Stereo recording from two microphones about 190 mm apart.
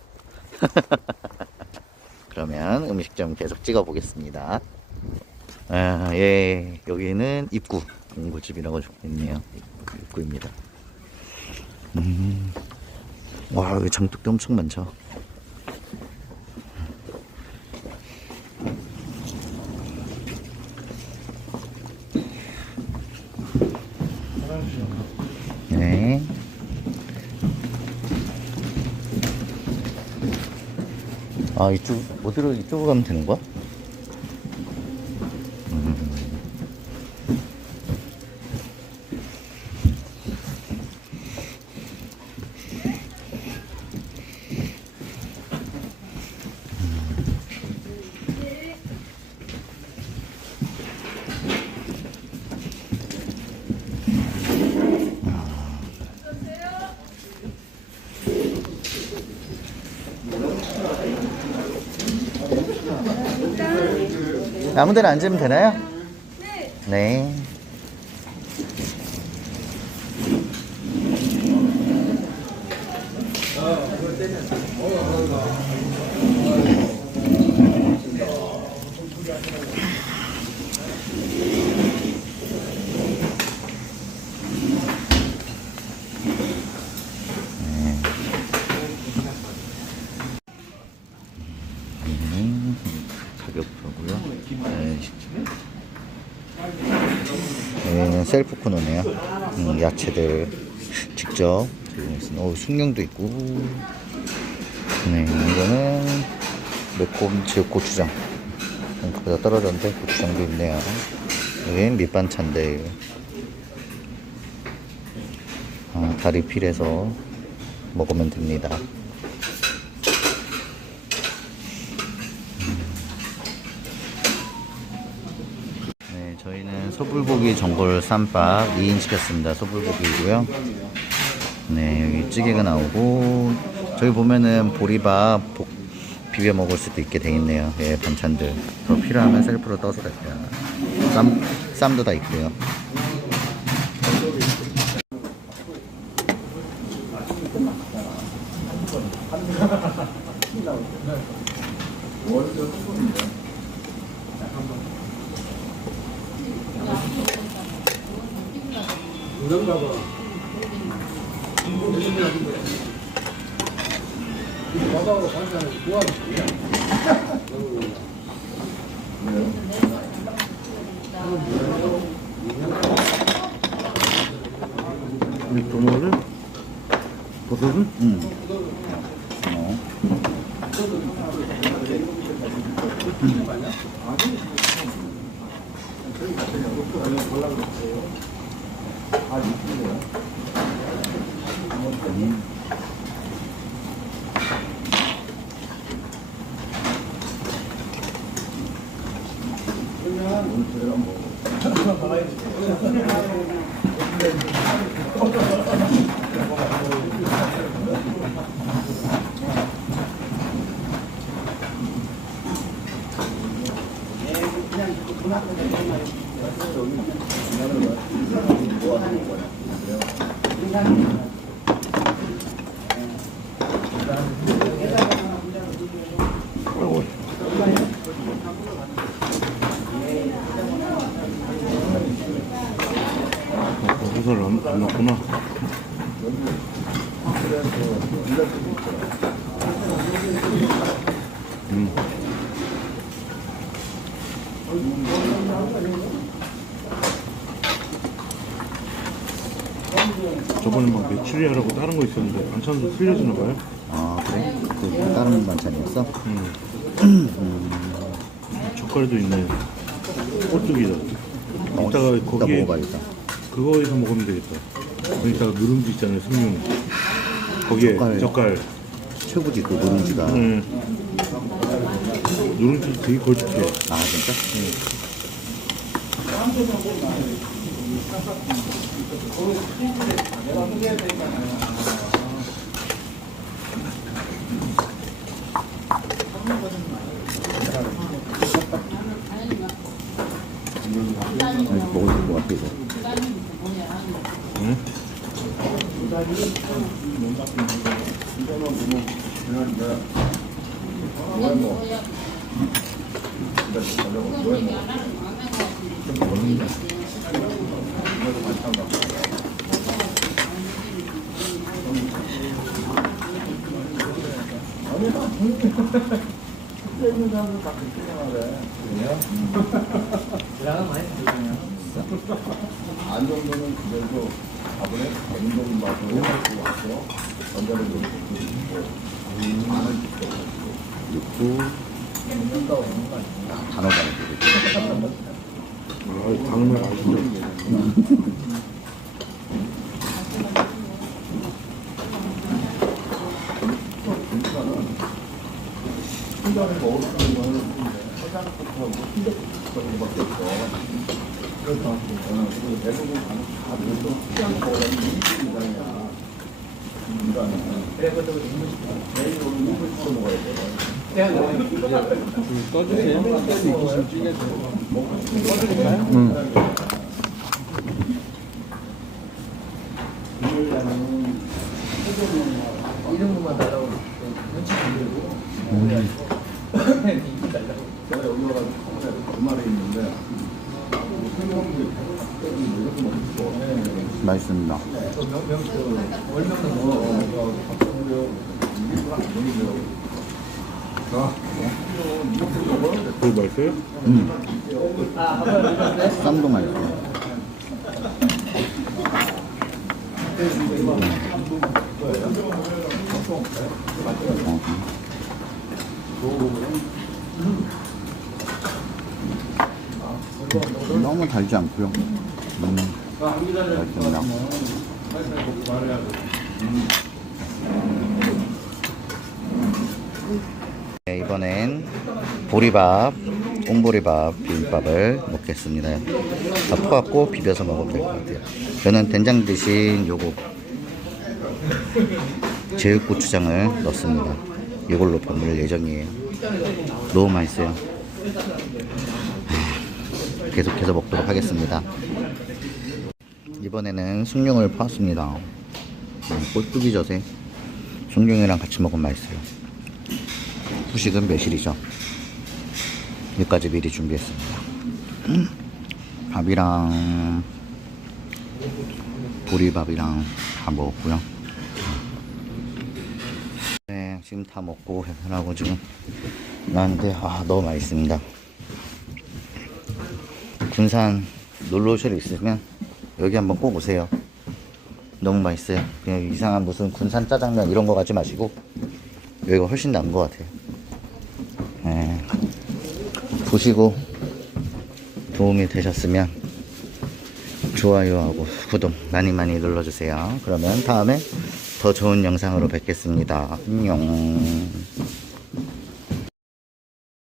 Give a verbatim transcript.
그러면 음식점 계속 찍어 보겠습니다. 아, 예, 여기는 입구 옹골집이라고 적혀있네요. 입구입니다. 음, 와, 여기 장독대 엄청 많죠. 네. 아, 이쪽, 어디로, 이쪽으로 가면 되는 거야? 음. 아무 데나 앉으면 되나요? 네. 네. 네, 셀프 코너네요. 음, 야채들 직접 어, 숭늉도 있고. 네, 이거는 매콤 지역 고추장. 그보다 떨어졌는데 고추장도 있네요. 여기는 밑반찬들. 아, 다 리필해서 먹으면 됩니다. 저희는 소불고기 전골 쌈밥 이 인 시켰습니다. 소불고기이고요. 네, 여기 찌개가 나오고, 저기 보면은 보리밥 비벼 먹을 수도 있게 돼 있네요. 예, 반찬들 더 필요하면 셀프로 떠서 될게요. 쌈, 쌈도 다 있고요. 그런가 봐. 바다로 반찬을 좋아하는 거야. 이 도마를 버섯은? 응. 어. 음. 버섯을 안, 안 넣구나. 음. 저번에 막 메추리알하고 다른 거 있었는데 반찬도 틀려지나 봐요. 아, 그래? 그 다른 반찬이었어? 음. 음. 젓갈도 있네. 오뚜기도. 어, 이따가 거기에 먹어봐야겠다. 그거에서 먹으면 되겠다. 이따가 누룽지 있잖아요, 숭늉. 거기에 젓갈. 젓갈. 최고지 그 누룽지가. 응. 누룽지 되게 걸쭉해. 아 진짜? 응. 아직 먹을 것 같아 이거. 응? 안 정도는 그래도 저번에 운동 마시고 와서 전자를 놓고 있고 안을 넣고 단어가 있는데 아, 단어가 맛있죠. 혼자를 먹을 수 있는 거는 해장국하고 순대국밖에 없어. 그래서 대부분 다 모두 시장 거라는 인식이잖아요. 그래서 내일 오늘 물을 씻어 먹어야 돼. 떠주세요. 떠드릴까요? 응. 이름만 달라고 눈치 보려고. 제가 여기 와가지고 주말에 있는데 맛있습니다. 그거 맛있어요? 응. 쌈도 맛있어요. 너무 달지 않고요. 음, 맛있습니다. 네, 이번엔 보리밥, 꽁보리밥, 비빔밥을 먹겠습니다. 다 퍼갖고 비벼서 먹으면 될 것 같아요. 저는 된장 대신 요거 제육고추장을 넣습니다. 이걸로 밥 먹을 예정이에요. 너무 맛있어요. 계속해서 먹도록 하겠습니다. 이번에는 숭늉을 퍼왔습니다. 꼴뚜기 젓에 숭늉이랑 같이 먹으면 맛있어요. 후식은 매실이죠. 여기까지 미리 준비했습니다. 밥이랑 보리밥이랑 다 먹었고요. 네, 지금 다 먹고 해산하고 지금 나왔는데 아, 너무 맛있습니다. 군산 놀러 오실 일 있으면 여기 한번 꼭 오세요. 너무 맛있어요. 그냥 이상한 무슨 군산 짜장면 이런 거 가지 마시고 여기가 훨씬 나은 것 같아요. 네. 보시고 도움이 되셨으면 좋아요하고 구독 많이 많이 눌러주세요. 그러면 다음에 더 좋은 영상으로 뵙겠습니다. 안녕.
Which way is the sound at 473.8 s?
10° right (ahead or behind).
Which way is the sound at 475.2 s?
10° right (ahead or behind).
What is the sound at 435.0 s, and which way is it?
Speech, centre (ahead or behind).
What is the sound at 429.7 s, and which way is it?
Speech, 5° right (ahead or behind).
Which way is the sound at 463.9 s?
5° right (ahead or behind).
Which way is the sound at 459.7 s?
Centre (ahead or behind).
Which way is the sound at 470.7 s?
10° left (ahead or behind).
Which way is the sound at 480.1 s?
10° right (ahead or behind).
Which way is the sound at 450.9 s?
5° left (ahead or behind).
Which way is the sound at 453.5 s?
5° left (ahead or behind).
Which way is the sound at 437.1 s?
5° left (ahead or behind).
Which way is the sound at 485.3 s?
5° left (ahead or behind).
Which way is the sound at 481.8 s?
10° left (ahead or behind).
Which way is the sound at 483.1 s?
15° left (ahead or behind).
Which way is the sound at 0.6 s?
5° right (ahead or behind).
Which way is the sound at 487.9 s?
20° right (ahead or behind).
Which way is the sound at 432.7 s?
Centre (ahead or behind).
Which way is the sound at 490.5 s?
15° right (ahead or behind).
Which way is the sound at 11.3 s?
10° left (ahead or behind).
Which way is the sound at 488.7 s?
Centre (ahead or behind).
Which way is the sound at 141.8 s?
Centre (ahead or behind).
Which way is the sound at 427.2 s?
Centre (ahead or behind).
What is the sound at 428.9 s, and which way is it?
A man's voice, 15° left (ahead or behind).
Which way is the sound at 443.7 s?
5° left (ahead or behind).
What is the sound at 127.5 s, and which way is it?
Speech, 10° left (ahead or behind).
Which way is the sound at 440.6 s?
10° left (ahead or behind).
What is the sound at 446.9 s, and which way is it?
Speech, centre (ahead or behind).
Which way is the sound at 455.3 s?
5° left (ahead or behind).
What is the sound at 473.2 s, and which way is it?
Speech, 10° right (ahead or behind).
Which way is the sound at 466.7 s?
20° left (ahead or behind).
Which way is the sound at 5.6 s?
Centre (ahead or behind).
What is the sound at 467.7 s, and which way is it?
Speech, 5° left (ahead or behind).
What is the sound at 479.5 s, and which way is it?
Speech, 5° left (ahead or behind).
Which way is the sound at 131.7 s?
5° left (ahead or behind).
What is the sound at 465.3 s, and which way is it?
Speech, centre (ahead or behind).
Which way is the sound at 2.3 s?
Centre (ahead or behind).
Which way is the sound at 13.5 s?
15° left (ahead or behind).